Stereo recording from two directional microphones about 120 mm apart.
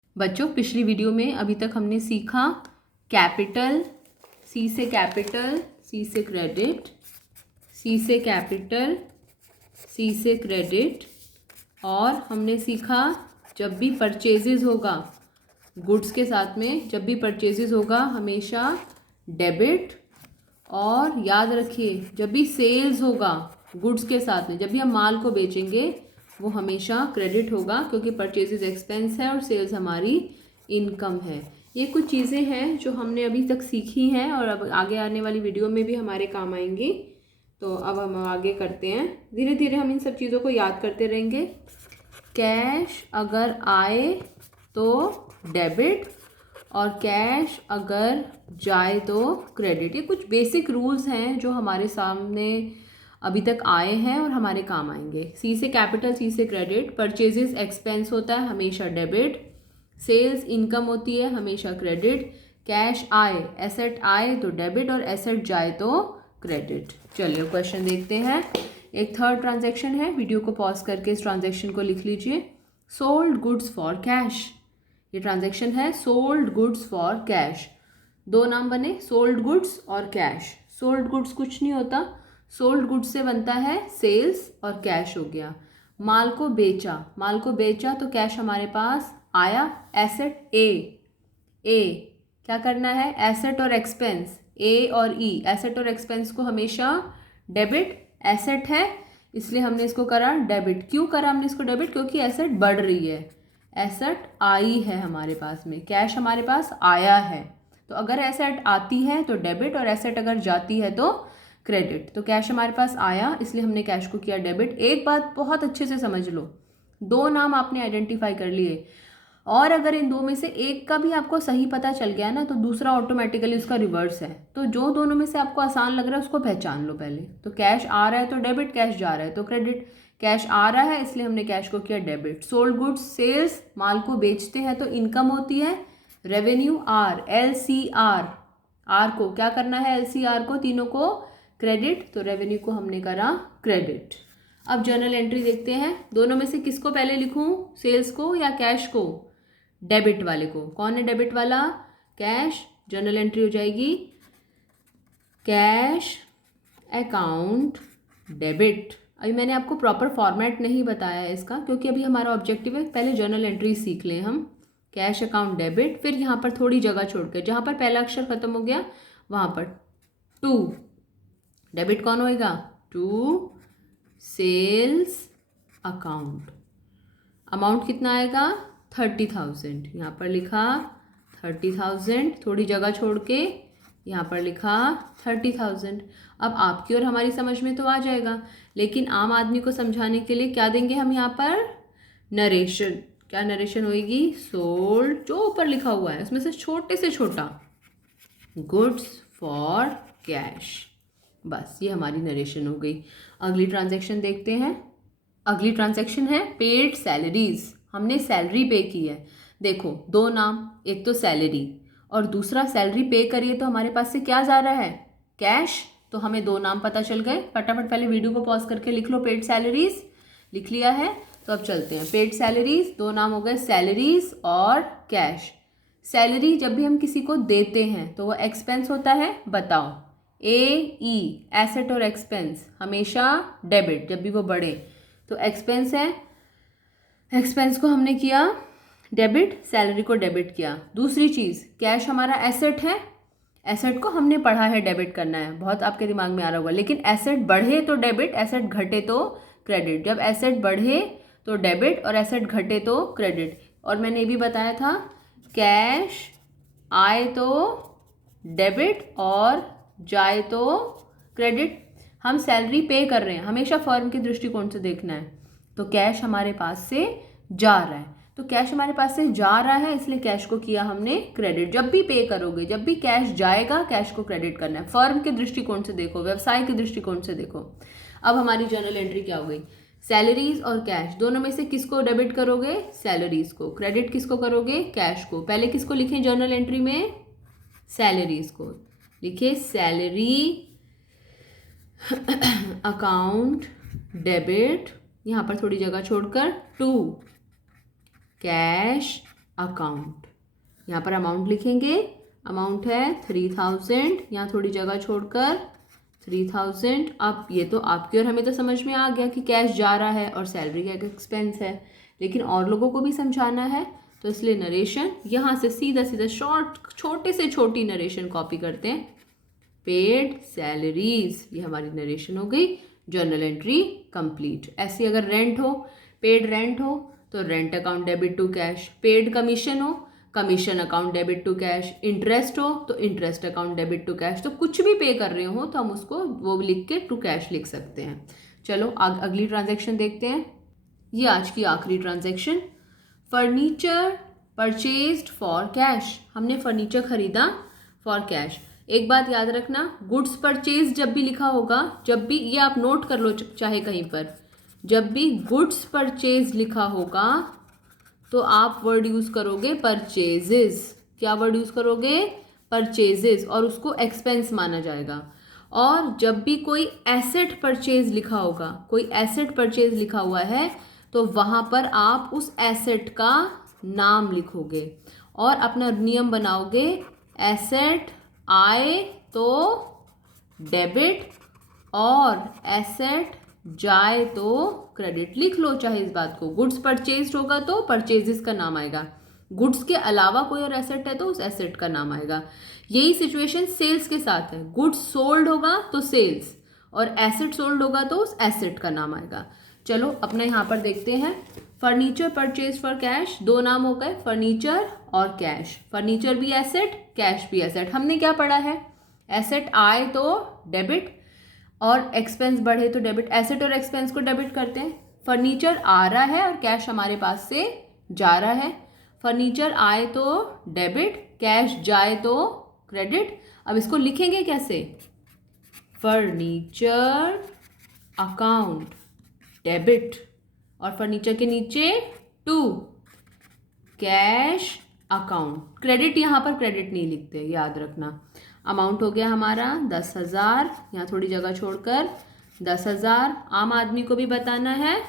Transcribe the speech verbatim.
बच्चों पिछली वीडियो में अभी तक हमने सीखा कैपिटल, सी से कैपिटल, सी से क्रेडिट, सी से कैपिटल, सी से क्रेडिट, और हमने सीखा जब भी परचेजेस होगा गुड्स के साथ में, जब भी परचेजेस होगा हमेशा डेबिट, और याद रखिए जब भी सेल्स होगा गुड्स के साथ में, जब भी हम माल को बेचेंगे वो हमेशा क्रेडिट होगा, क्योंकि परचेजेस एक्सपेंस है और सेल्स हमारी इनकम है। ये कुछ चीज़ें हैं जो हमने अभी तक सीखी हैं और अब आगे आने वाली वीडियो में भी हमारे काम आएंगी। तो अब हम आगे करते हैं, धीरे धीरे हम इन सब चीज़ों को याद करते रहेंगे। कैश अगर आए तो डेबिट, और कैश अगर जाए तो क्रेडिट। ये कुछ बेसिक रूल्स हैं जो हमारे सामने अभी तक आए हैं और हमारे काम आएंगे। सी से कैपिटल, सी से क्रेडिट, परचेजेस एक्सपेंस होता है हमेशा डेबिट, सेल्स इनकम होती है हमेशा क्रेडिट, कैश आए, एसेट आए तो डेबिट, और एसेट जाए तो क्रेडिट। चलिए क्वेश्चन देखते हैं। एक थर्ड ट्रांजैक्शन है, वीडियो को पॉज करके इस ट्रांजैक्शन को लिख लीजिए। सोल्ड गुड्स फॉर कैश, ये ट्रांजैक्शन है सोल्ड गुड्स फॉर कैश। दो नाम बने, सोल्ड गुड्स और कैश। सोल्ड गुड्स कुछ नहीं होता, सोल्ड गुड्स से बनता है सेल्स और कैश हो गया। माल को बेचा, माल को बेचा तो कैश हमारे पास आया। एसेट ए, ए क्या करना है, एसेट और एक्सपेंस, ए और ई, एसेट और एक्सपेंस को हमेशा डेबिट, एसेट है इसलिए हमने इसको करा डेबिट। क्यों करा हमने इसको डेबिट, क्योंकि एसेट बढ़ रही है, एसेट आई है हमारे पास में, कैश हमारे पास आया है, तो अगर एसेट आती है तो डेबिट और एसेट अगर जाती है तो क्रेडिट। तो कैश हमारे पास आया इसलिए हमने कैश को किया डेबिट। एक बात बहुत अच्छे से समझ लो, दो नाम आपने आइडेंटिफाई कर लिए और अगर इन दो में से एक का भी आपको सही पता चल गया ना तो दूसरा ऑटोमेटिकली उसका रिवर्स है। तो जो दोनों में से आपको आसान लग रहा है उसको पहचान लो पहले। तो कैश आ रहा है तो डेबिट, कैश जा रहा है तो क्रेडिट। कैश आ रहा है इसलिए हमने कैश को किया डेबिट। सोल्ड गुड्स सेल्स, माल को बेचते हैं तो इनकम होती है, revenue are, L C R, are को क्या करना है, एल सी आर को तीनों को क्रेडिट, तो रेवेन्यू को हमने करा क्रेडिट। अब जर्नल एंट्री देखते हैं, दोनों में से किसको पहले लिखूं, सेल्स को या कैश को, डेबिट वाले को। कौन है डेबिट वाला, कैश। जर्नल एंट्री हो जाएगी कैश अकाउंट डेबिट। अभी मैंने आपको प्रॉपर फॉर्मेट नहीं बताया है इसका क्योंकि अभी हमारा ऑब्जेक्टिव है पहले जर्नल एंट्री सीख लें हम। कैश अकाउंट डेबिट, फिर यहाँ पर थोड़ी जगह छोड़कर जहाँ पर पहला अक्षर खत्म हो गया वहाँ पर टू, डेबिट कौन होएगा, टू सेल्स अकाउंट। अमाउंट कितना आएगा, थर्टी थाउजेंड, यहाँ पर लिखा थर्टी थाउजेंड, थोड़ी जगह छोड़ के यहाँ पर लिखा थर्टी थाउजेंड। अब आपकी और हमारी समझ में तो आ जाएगा, लेकिन आम आदमी को समझाने के लिए क्या देंगे हम यहाँ पर, नरेशन। क्या नरेशन होएगी, सोल्ड, जो ऊपर लिखा हुआ है उसमें से छोटे से छोटा, गुड्स फॉर कैश। बस ये हमारी नरेशन हो गई। अगली ट्रांजैक्शन देखते हैं। अगली ट्रांजैक्शन है पेड सैलरीज, हमने सैलरी पे की है। देखो दो नाम, एक तो सैलरी और दूसरा सैलरी पे करिए तो हमारे पास से क्या जा रहा है, कैश। तो हमें दो नाम पता चल गए। फटाफट पहले वीडियो को पॉज करके लिख लो, पेड सैलरीज लिख लिया है तो अब चलते हैं। पेड सैलरीज, दो नाम हो गए सैलरीज और कैश। सैलरी जब भी हम किसी को देते हैं तो वो एक्सपेंस होता है, बताओ, ए ई, एसेट और एक्सपेंस हमेशा डेबिट जब भी वो बढ़े तो एक्सपेंस है। एक्सपेंस को हमने किया डेबिट, सैलरी को डेबिट किया। दूसरी चीज़, कैश हमारा एसेट है, एसेट को हमने पढ़ा है डेबिट करना है, बहुत आपके दिमाग में आ रहा होगा। लेकिन एसेट बढ़े तो डेबिट, एसेट घटे तो क्रेडिट। जब एसेट बढ़े तो डेबिट और एसेट घटे तो क्रेडिट। और मैंने ये भी बताया था कैश आए तो डेबिट और जाए तो क्रेडिट। हम सैलरी पे कर रहे हैं, हमेशा फर्म के दृष्टिकोण से देखना है। तो कैश हमारे पास से जा रहा है, तो कैश हमारे पास से जा रहा है, इसलिए कैश को किया हमने क्रेडिट। जब भी पे करोगे, जब भी कैश जाएगा, कैश को क्रेडिट करना है। फर्म के दृष्टिकोण से देखो, व्यवसाय के दृष्टिकोण से देखो। अब हमारी जर्नल एंट्री क्या हो गई, सैलरीज और कैश दोनों में से किसको डेबिट करोगे, सैलरीज को। क्रेडिट किसको करोगे, कैश को। पहले किसको लिखें जर्नल एंट्री में, सैलरीज को लिखे, सैलरी अकाउंट डेबिट, यहाँ पर थोड़ी जगह छोड़कर टू कैश अकाउंट। यहाँ पर अमाउंट लिखेंगे, अमाउंट है थ्री थाउजेंड, यहाँ थोड़ी जगह छोड़कर थ्री थाउजेंड। अब ये तो आपकी और हमें तो समझ में आ गया कि कैश जा रहा है और सैलरी का एक्सपेंस है, लेकिन और लोगों को भी समझाना है, तो इसलिए नरेशन यहाँ से सीधा सीधा शॉर्ट छोटे से छोटी नरेशन कॉपी करते हैं। पेड सैलरीज, ये हमारी नरेशन हो गई, जर्नल एंट्री कंप्लीट। ऐसी अगर रेंट हो, पेड रेंट हो तो rent account debit to cash, paid commission हो commission account debit to cash, interest हो तो interest account debit to cash. तो कुछ भी पे कर रहे हो तो हम उसको वो लिख के टू कैश लिख सकते हैं। चलो अगली ट्रांजैक्शन देखते हैं। ये आज की आखिरी transaction, furniture purchased for cash. हमने फर्नीचर खरीदा फॉर कैश। एक बात याद रखना, गुड्स परचेज जब भी लिखा होगा, जब भी, ये आप नोट कर लो चाहे कहीं पर, जब भी गुड्स परचेज लिखा होगा तो आप वर्ड यूज करोगे परचेजेस। क्या वर्ड यूज करोगे, परचेजेस, और उसको एक्सपेंस माना जाएगा। और जब भी कोई एसेट परचेज लिखा होगा, कोई एसेट परचेज लिखा हुआ है तो वहाँ पर आप उस एसेट का नाम लिखोगे और अपना नियम बनाओगे, एसेट आए तो डेबिट और एसेट जाए तो क्रेडिट। लिख लो चाहे इस बात को, गुड्स परचेज्ड होगा तो परचेजेस का नाम आएगा, गुड्स के अलावा कोई और एसेट है तो उस एसेट का नाम आएगा। यही सिचुएशन सेल्स के साथ है, गुड्स सोल्ड होगा तो सेल्स और एसेट सोल्ड होगा तो उस एसेट का नाम आएगा। चलो अपना यहाँ पर देखते हैं, फर्नीचर परचेज फॉर कैश, दो नाम हो गए, फर्नीचर और कैश। फर्नीचर भी एसेट, कैश भी एसेट। हमने क्या पढ़ा है, एसेट आए तो डेबिट और एक्सपेंस बढ़े तो डेबिट। एसेट और एक्सपेंस को डेबिट करते हैं। फर्नीचर आ रहा है और कैश हमारे पास से जा रहा है। फर्नीचर आए तो डेबिट, कैश जाए तो क्रेडिट। अब इसको लिखेंगे कैसे, फर्नीचर अकाउंट डेबिट और फर्नीचर के नीचे टू कैश अकाउंट क्रेडिट। यहाँ पर क्रेडिट नहीं लिखते, याद रखना। अमाउंट हो गया हमारा दस हजार, यहाँ थोड़ी जगह छोड़कर दस हजार। आम आदमी को भी बताना है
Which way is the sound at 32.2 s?
10° left (ahead or behind).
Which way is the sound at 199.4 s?
45° left (ahead or behind).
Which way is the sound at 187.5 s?
40° left (ahead or behind).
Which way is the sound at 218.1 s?
45° left (ahead or behind).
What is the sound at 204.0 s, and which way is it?
A woman's voice, 25° left (ahead or behind).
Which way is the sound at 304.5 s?
30° left (ahead or behind).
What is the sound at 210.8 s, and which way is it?
A woman's voice, 40° left (ahead or behind).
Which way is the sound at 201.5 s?
40° left (ahead or behind).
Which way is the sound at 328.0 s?
35° left (ahead or behind).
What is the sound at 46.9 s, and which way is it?
A woman's voice, 30° left (ahead or behind).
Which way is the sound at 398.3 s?
35° left (ahead or behind).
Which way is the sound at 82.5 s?
35° left (ahead or behind).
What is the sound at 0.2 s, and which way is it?
A woman's voice, 10° left (ahead or behind).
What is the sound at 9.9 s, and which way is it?
A woman's voice, 40° left (ahead or behind).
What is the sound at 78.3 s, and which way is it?
A woman's voice, 35° left (ahead or behind).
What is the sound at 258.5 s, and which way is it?
A woman's voice, 10° left (ahead or behind).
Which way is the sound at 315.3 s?
55° left (ahead or behind).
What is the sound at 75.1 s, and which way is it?
A woman's voice, 30° left (ahead or behind).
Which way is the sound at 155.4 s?
45° left (ahead or behind).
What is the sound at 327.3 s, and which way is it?
Speech, 40° left (ahead or behind).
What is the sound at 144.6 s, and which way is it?
A woman's voice, 50° left (ahead or behind).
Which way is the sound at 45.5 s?
30° left (ahead or behind).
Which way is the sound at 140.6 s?
25° left (ahead or behind).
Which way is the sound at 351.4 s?
40° left (ahead or behind).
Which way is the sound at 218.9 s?
25° left (ahead or behind).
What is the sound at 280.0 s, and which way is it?
A woman's voice, 35° left (ahead or behind).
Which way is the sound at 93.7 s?
25° left (ahead or behind).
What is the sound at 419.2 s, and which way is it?
A woman's voice, 45° left (ahead or behind).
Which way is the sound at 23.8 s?
40° left (ahead or behind).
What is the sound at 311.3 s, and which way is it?
A woman's voice, 15° left (ahead or behind).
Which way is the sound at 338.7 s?
25° left (ahead or behind).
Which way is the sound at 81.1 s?
Centre (ahead or behind).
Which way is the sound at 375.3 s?
40° left (ahead or behind).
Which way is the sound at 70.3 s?
15° left (ahead or behind).